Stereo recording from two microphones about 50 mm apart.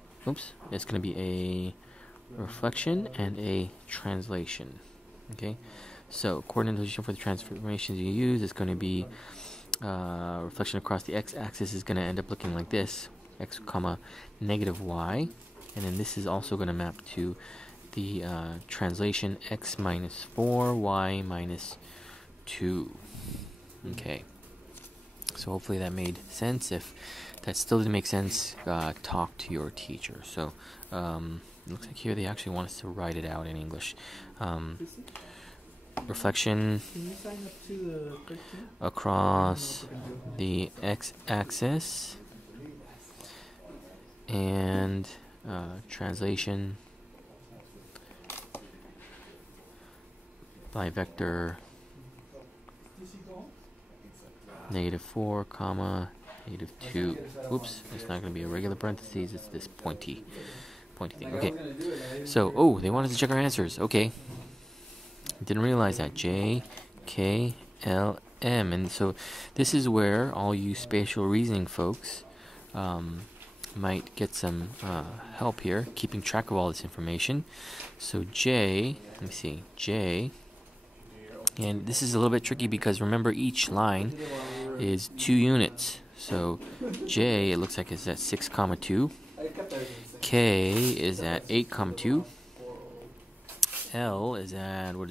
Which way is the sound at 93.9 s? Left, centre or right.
Centre.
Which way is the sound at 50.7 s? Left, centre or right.
Centre.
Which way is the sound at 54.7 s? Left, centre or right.
Centre.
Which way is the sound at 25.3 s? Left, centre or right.
Centre.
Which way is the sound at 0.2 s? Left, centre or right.
Left.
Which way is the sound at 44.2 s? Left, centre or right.
Centre.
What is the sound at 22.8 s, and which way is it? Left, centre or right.
Speech, centre.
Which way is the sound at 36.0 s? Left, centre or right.
Centre.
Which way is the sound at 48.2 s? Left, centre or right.
Left.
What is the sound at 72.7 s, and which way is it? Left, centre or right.
Speech, centre.